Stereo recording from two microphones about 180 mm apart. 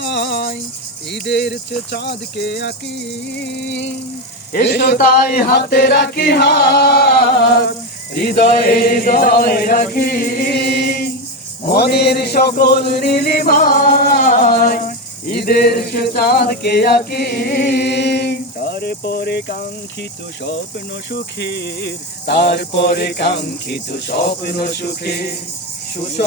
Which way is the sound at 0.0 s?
70° left (ahead or behind).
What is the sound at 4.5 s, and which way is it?
Chant, 65° left (ahead or behind).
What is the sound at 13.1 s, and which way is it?
Music, 60° left (ahead or behind).